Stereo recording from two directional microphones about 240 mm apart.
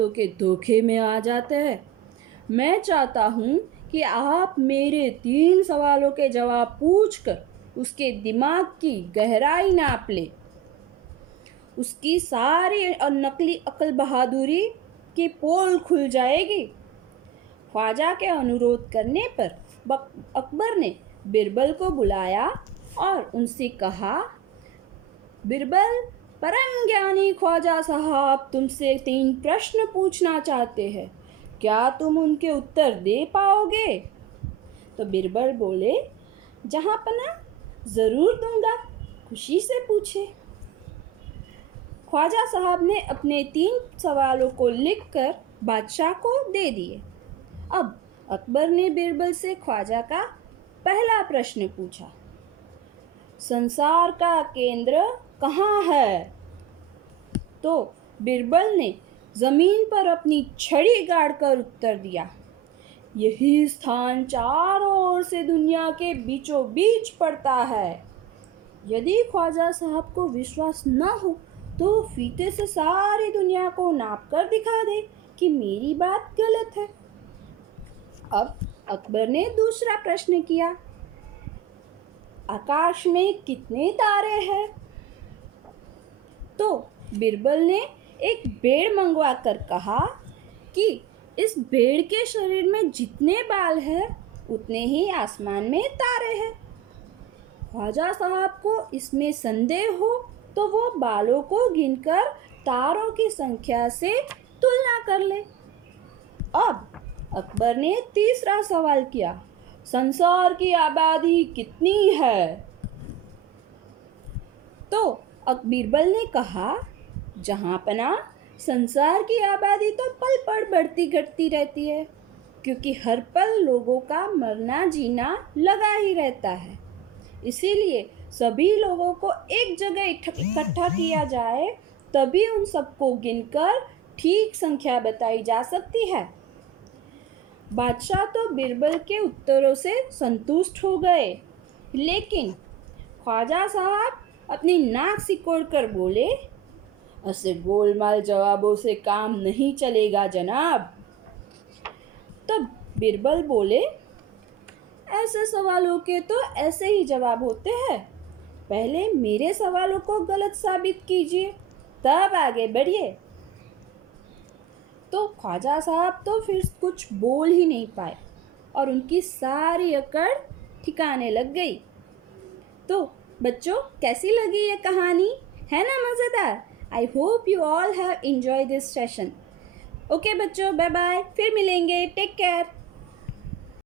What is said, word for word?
के धोखे में आ जाते हैं। मैं चाहता हूँ कि आप मेरे तीन सवालों के जवाब पूछकर उसके दिमाग की गहराई नाप ले, उसकी सारी नकली अक्ल बहादुरी की पोल खुल जाएगी। ख्वाजा के अनुरोध करने पर अकबर ने बिरबल को बुलाया और उनसे कहा, बिरबल, परम ज्ञानी ख्वाजा साहब तुमसे तीन प्रश्न पूछना चाहते हैं, क्या तुम उनके उत्तर दे पाओगे? तो बिरबल बोले, जहाँपना, ज़रूर दूंगा, खुशी से पूछे। ख्वाजा साहब ने अपने तीन सवालों को लिखकर बादशाह को दे दिए। अब अकबर ने बिरबल से ख्वाजा का पहला प्रश्न पूछा, संसार का केंद्र कहाँ है? तो बिरबल ने ज़मीन पर अपनी छड़ी गाड़कर उत्तर दिया, यही स्थान चारों ओर से दुनिया के बीचों बीच पड़ता है। यदि ख्वाजा साहब को विश्वास न हो तो फीते से सारी दुनिया को नाप कर दिखा दे कि मेरी बात गलत है। अब अकबर ने दूसरा प्रश्न किया, आकाश में कितने तारे हैं? तो बिरबल ने एक भेड़ मंगवा कर कहा कि इस भेड़ के शरीर में जितने बाल हैं उतने ही आसमान में तारे हैं। ख्वाजा साहब को इसमें संदेह हो तो वो बालों को गिनकर तारों की संख्या से तुलना कर ले। अब अकबर ने तीसरा सवाल किया, संसार की आबादी कितनी है? तो बिरबल ने कहा, जहाँपना, संसार की आबादी तो पल पल बढ़ती घटती रहती है, क्योंकि हर पल लोगों का मरना जीना लगा ही रहता है। इसीलिए सभी लोगों को एक जगह इकट्ठा किया जाए तभी उन सबको गिनकर ठीक संख्या बताई जा सकती है। बादशाह तो बिरबल के उत्तरों से संतुष्ट हो गए, लेकिन ख्वाजा साहब अपनी नाक सिकोड़ कर बोले, ऐसे गोलमाल जवाबों से काम नहीं चलेगा जनाब। तब बिरबल बोले, ऐसे सवालों के तो ऐसे ही जवाब होते हैं, पहले मेरे सवालों को गलत साबित कीजिए तब आगे बढ़िए। तो ख्वाजा साहब तो फिर कुछ बोल ही नहीं पाए और उनकी सारी अकड़ ठिकाने लग गई। तो बच्चों, कैसी लगी ये कहानी? है ना मज़ेदार? I hope you all have enjoy this session. Okay बच्चों, बाय बाय, फिर मिलेंगे, टेक केयर।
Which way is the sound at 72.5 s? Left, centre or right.
Centre.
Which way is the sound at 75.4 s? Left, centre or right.
Right.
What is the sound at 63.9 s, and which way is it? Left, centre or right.
A woman's voice, right.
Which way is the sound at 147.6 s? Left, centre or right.
Centre.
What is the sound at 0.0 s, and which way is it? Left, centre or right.
A woman's voice, centre.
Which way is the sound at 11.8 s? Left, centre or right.
Centre.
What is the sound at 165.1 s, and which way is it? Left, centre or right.
A woman's voice, centre.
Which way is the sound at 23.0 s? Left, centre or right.
Centre.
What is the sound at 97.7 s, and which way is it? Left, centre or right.
Speech, centre.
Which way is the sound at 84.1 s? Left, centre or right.
Centre.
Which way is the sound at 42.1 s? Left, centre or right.
Centre.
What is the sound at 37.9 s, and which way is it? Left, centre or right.
A woman's voice, right.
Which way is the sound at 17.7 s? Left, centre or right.
Centre.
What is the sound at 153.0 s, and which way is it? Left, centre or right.
Speech, centre.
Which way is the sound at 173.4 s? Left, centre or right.
Centre.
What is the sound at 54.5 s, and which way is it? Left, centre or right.
A woman's voice, centre.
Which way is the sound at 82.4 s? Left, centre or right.
Centre.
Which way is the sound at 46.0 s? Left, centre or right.
Centre.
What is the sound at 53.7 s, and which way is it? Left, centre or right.
A woman's voice, centre.